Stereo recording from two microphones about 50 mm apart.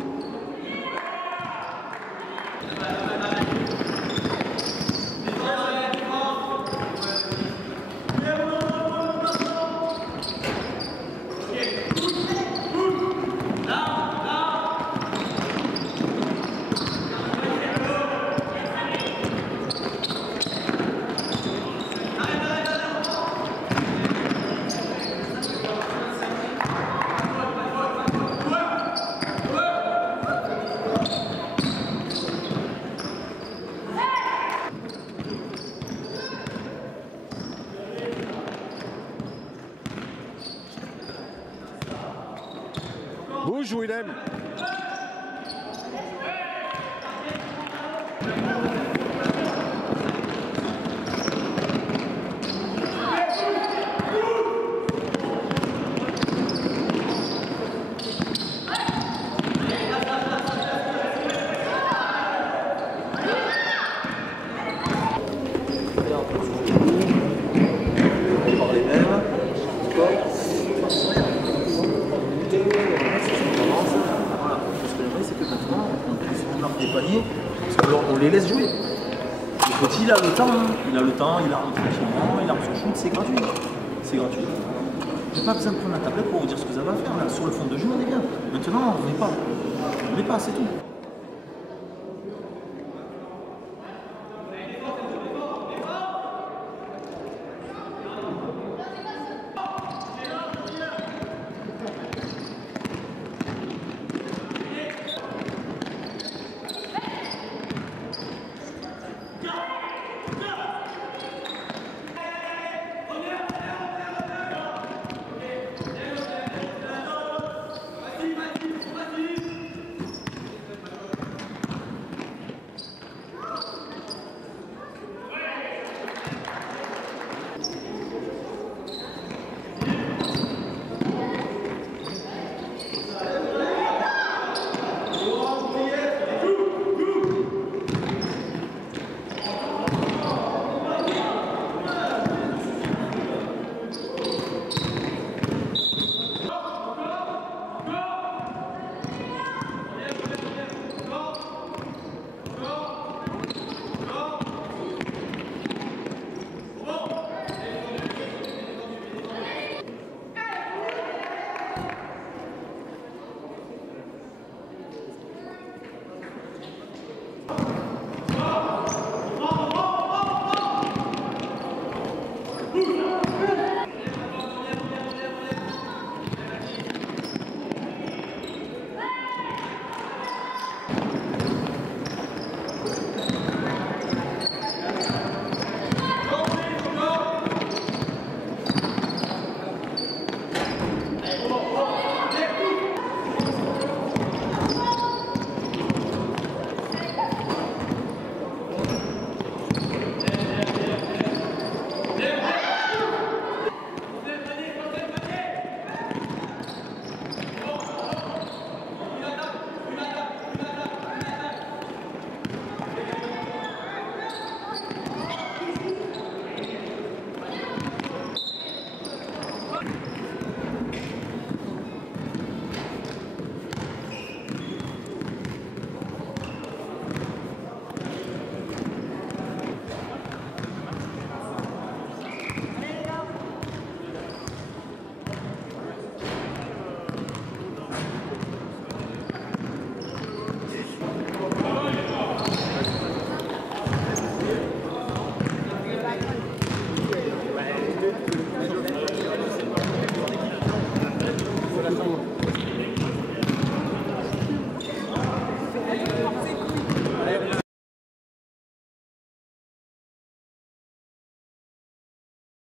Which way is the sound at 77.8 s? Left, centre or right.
Centre.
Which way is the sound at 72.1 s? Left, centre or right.
Centre.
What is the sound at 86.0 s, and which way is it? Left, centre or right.
Speech, centre.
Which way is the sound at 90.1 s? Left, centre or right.
Centre.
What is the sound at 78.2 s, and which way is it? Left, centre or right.
Speech, centre.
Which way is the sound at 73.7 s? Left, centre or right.
Right.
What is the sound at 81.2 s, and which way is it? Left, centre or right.
Speech, centre.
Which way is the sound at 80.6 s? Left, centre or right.
Right.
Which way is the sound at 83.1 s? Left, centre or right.
Right.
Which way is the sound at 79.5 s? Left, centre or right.
Right.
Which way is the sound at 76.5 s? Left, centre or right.
Right.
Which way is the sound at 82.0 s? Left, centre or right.
Right.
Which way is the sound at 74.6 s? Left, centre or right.
Right.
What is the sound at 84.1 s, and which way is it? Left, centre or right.
Speech, right.